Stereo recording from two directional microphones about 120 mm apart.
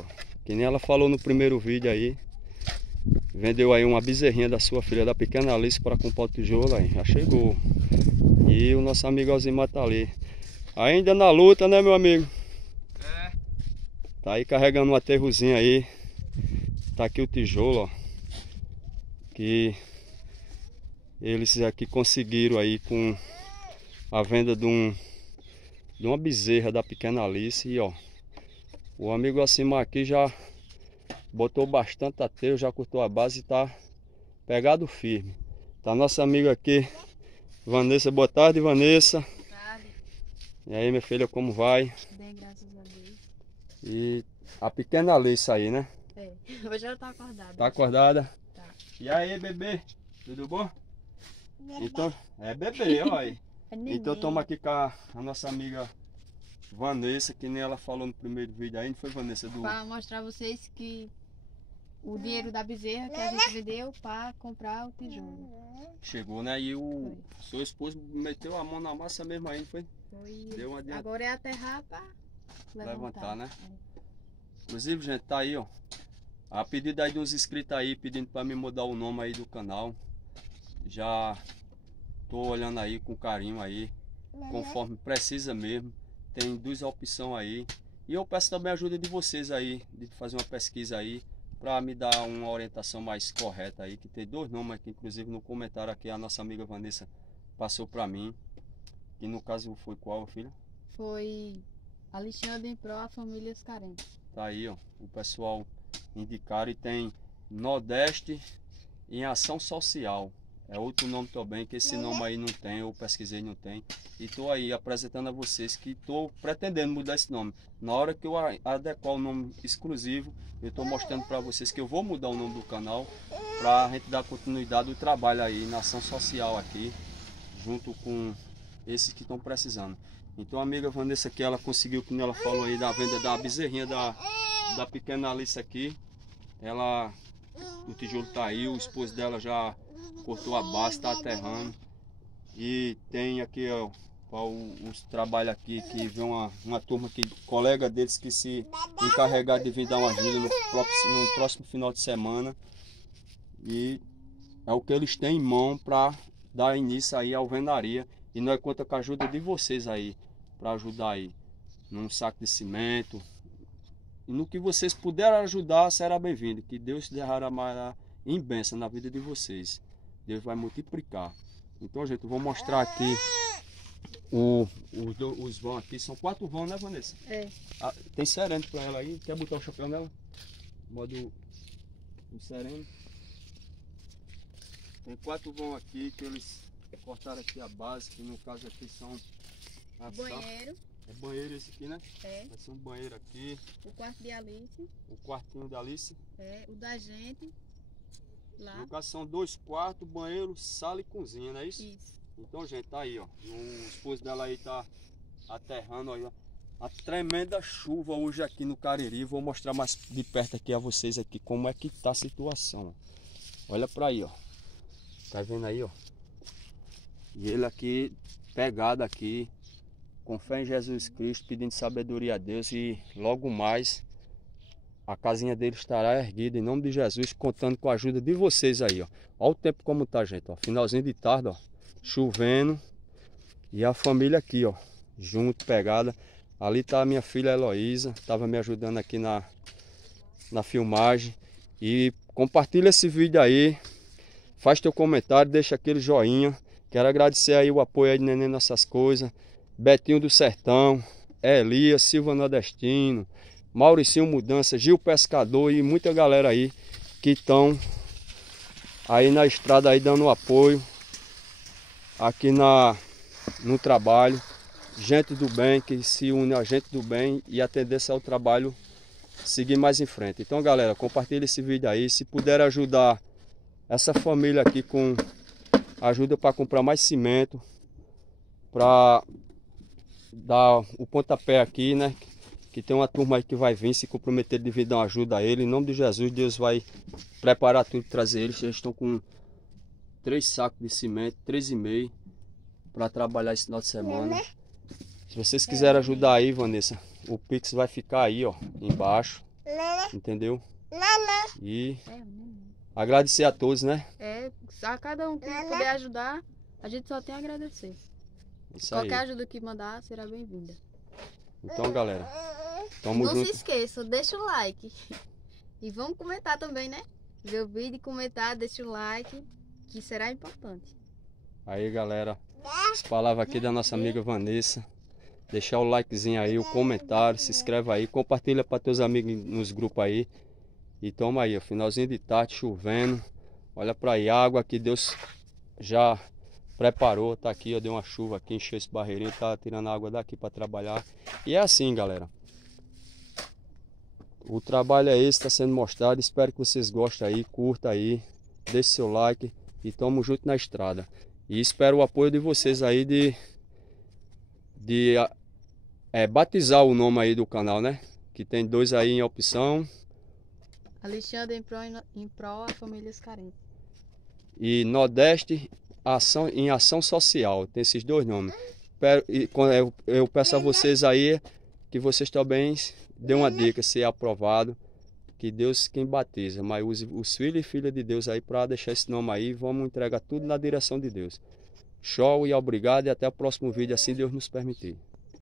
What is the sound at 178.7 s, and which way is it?
Speech, 75° left (ahead or behind).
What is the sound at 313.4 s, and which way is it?
Speech, 30° left (ahead or behind).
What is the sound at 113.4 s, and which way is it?
Speech, 15° right (ahead or behind).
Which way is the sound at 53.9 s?
30° left (ahead or behind).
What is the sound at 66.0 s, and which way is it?
Speech, 20° right (ahead or behind).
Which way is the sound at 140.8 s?
Centre (ahead or behind).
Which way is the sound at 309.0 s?
15° left (ahead or behind).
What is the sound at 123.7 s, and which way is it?
Speech, 20° right (ahead or behind).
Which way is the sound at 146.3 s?
40° right (ahead or behind).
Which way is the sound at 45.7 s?
15° left (ahead or behind).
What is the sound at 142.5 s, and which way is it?
Speech, centre (ahead or behind).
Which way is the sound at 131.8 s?
25° right (ahead or behind).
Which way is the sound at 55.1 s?
5° right (ahead or behind).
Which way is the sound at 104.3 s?
15° right (ahead or behind).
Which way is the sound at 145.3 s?
20° right (ahead or behind).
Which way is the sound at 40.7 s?
Centre (ahead or behind).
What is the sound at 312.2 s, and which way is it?
Speech, 20° right (ahead or behind).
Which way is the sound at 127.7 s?
30° right (ahead or behind).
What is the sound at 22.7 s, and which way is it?
Speech, 5° right (ahead or behind).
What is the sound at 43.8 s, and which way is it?
Speech, 30° left (ahead or behind).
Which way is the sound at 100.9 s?
40° left (ahead or behind).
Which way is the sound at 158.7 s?
Centre (ahead or behind).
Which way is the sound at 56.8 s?
20° right (ahead or behind).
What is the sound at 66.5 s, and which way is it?
Speech, centre (ahead or behind).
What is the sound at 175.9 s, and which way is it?
Speech, 10° left (ahead or behind).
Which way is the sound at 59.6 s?
35° left (ahead or behind).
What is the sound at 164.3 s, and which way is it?
Speech, centre (ahead or behind).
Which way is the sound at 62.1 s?
35° left (ahead or behind).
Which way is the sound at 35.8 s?
15° right (ahead or behind).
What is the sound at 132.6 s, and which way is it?
Speech, 15° right (ahead or behind).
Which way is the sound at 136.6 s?
5° left (ahead or behind).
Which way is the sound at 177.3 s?
5° right (ahead or behind).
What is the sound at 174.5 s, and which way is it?
Speech, 35° left (ahead or behind).